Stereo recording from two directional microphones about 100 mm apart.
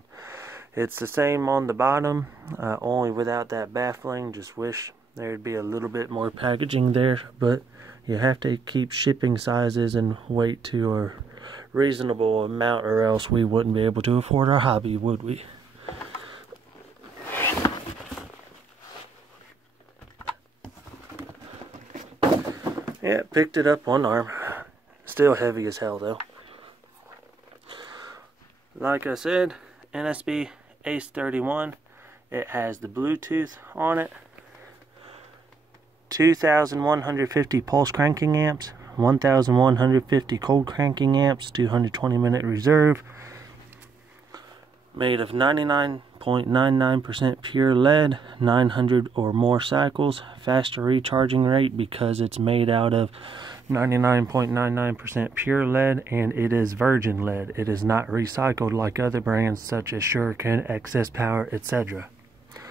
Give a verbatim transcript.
It's the same on the bottom, uh, only without that baffling. Just wish there'd be a little bit more packaging there, but you have to keep shipping sizes and weight to a reasonable amount, or else we wouldn't be able to afford our hobby, would we? Yeah, picked it up one arm. Still heavy as hell though. Like I said, N S B Ace thirty-one. It has the Bluetooth on it. two thousand one hundred fifty pulse cranking amps, one thousand one hundred fifty cold cranking amps, two hundred twenty minute reserve. Made of ninety-nine point nine nine percent pure lead, nine hundred or more cycles, faster recharging rate because it's made out of ninety-nine point nine nine percent pure lead, and it is virgin lead. It is not recycled like other brands such as Shuriken, Excess Power, et cetera.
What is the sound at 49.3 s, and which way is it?
Speech, 60° right (ahead or behind).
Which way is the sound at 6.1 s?
60° right (ahead or behind).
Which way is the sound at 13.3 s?
55° right (ahead or behind).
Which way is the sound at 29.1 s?
5° right (ahead or behind).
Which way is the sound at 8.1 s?
40° right (ahead or behind).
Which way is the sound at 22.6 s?
30° right (ahead or behind).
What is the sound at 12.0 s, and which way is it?
Speech, 75° right (ahead or behind).